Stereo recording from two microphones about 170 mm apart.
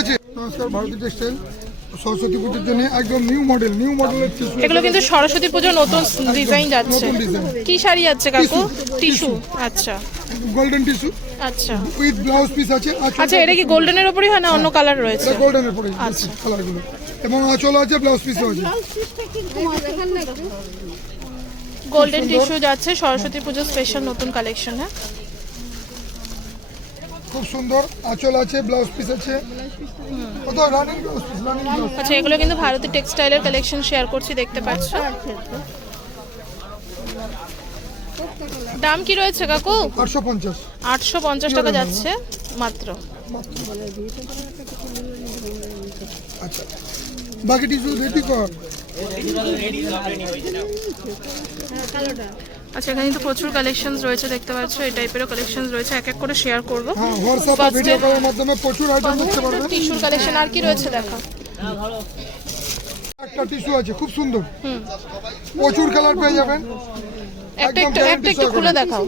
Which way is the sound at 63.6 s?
50° left (ahead or behind).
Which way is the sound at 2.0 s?
60° left (ahead or behind).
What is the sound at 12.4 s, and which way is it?
Speech, 80° left.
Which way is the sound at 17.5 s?
80° left.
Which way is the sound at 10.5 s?
85° left.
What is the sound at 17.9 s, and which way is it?
Speech, 65° left (ahead or behind).